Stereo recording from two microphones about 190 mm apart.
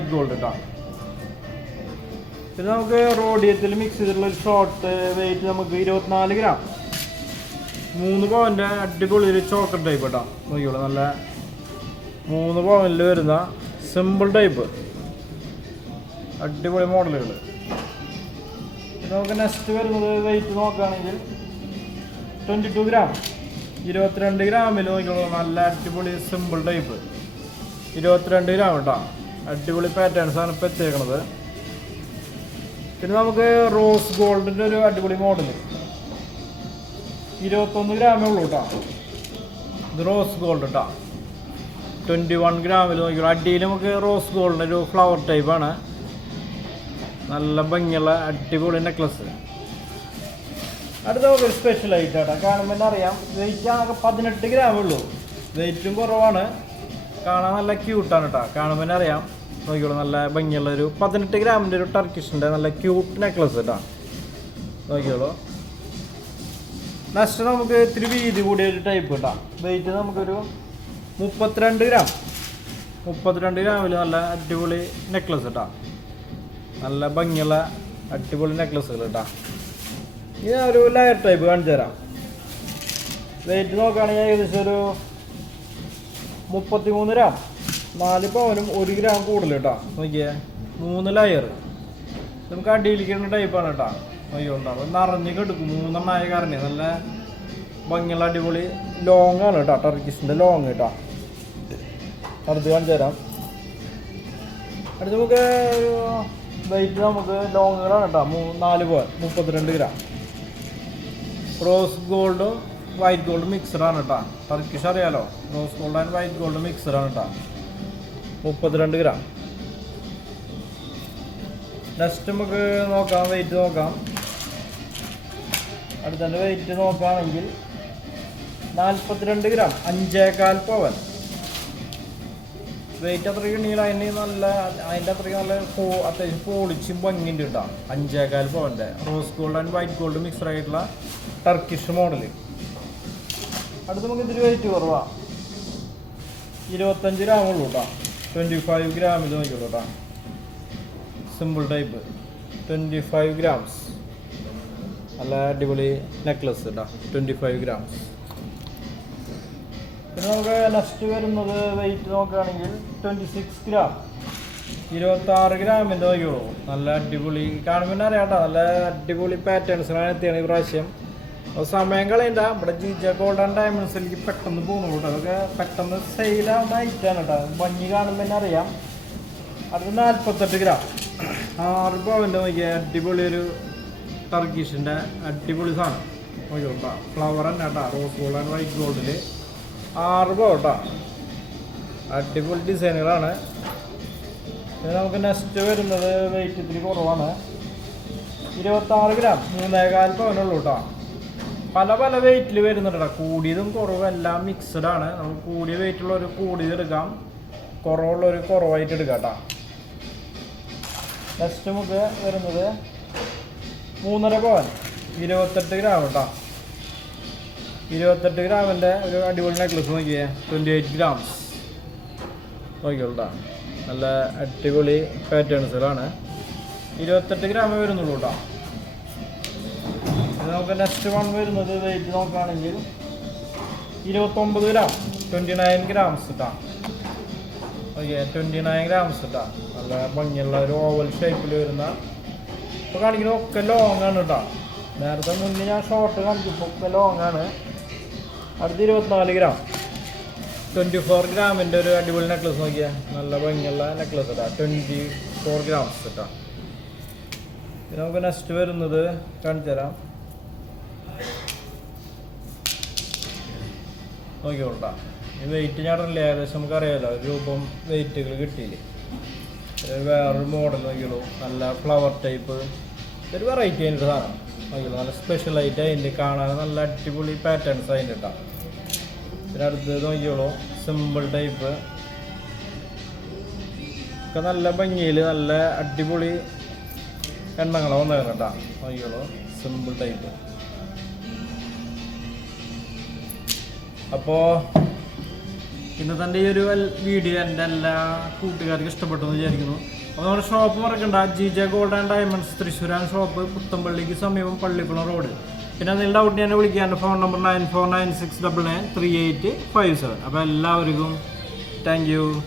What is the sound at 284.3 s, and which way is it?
A man's voice, centre (ahead or behind).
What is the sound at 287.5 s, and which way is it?
A man's voice, 5° left (ahead or behind).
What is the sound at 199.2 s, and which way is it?
Speech, 5° left (ahead or behind).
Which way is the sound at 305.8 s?
Centre (ahead or behind).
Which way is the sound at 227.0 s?
Centre (ahead or behind).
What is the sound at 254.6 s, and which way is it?
Speech, 5° right (ahead or behind).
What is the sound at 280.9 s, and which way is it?
A man's voice, centre (ahead or behind).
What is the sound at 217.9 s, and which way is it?
Speech, 5° left (ahead or behind).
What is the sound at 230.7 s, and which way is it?
Speech, centre (ahead or behind).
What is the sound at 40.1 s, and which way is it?
Speech, 5° left (ahead or behind).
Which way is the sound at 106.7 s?
10° right (ahead or behind).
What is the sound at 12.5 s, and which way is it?
A man's voice, 5° left (ahead or behind).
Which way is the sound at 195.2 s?
10° left (ahead or behind).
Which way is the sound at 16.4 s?
Centre (ahead or behind).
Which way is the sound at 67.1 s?
Centre (ahead or behind).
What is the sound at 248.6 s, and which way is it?
Speech, centre (ahead or behind).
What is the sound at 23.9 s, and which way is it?
Speech, 5° left (ahead or behind).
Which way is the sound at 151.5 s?
Centre (ahead or behind).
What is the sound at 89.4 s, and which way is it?
Speech, 10° left (ahead or behind).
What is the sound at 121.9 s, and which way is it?
Speech, 5° left (ahead or behind).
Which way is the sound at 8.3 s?
Centre (ahead or behind).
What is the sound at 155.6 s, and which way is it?
A man's voice, 5° left (ahead or behind).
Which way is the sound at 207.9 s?
5° left (ahead or behind).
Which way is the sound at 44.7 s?
5° left (ahead or behind).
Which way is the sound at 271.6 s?
5° left (ahead or behind).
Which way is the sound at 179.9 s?
5° left (ahead or behind).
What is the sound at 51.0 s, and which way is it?
A man's voice, 5° left (ahead or behind).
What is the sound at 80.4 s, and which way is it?
A man's voice, 10° left (ahead or behind).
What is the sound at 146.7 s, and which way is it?
Speech, centre (ahead or behind).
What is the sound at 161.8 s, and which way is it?
Male singing, 5° right (ahead or behind).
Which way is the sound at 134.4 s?
Centre (ahead or behind).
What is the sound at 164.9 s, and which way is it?
A man's voice, 10° left (ahead or behind).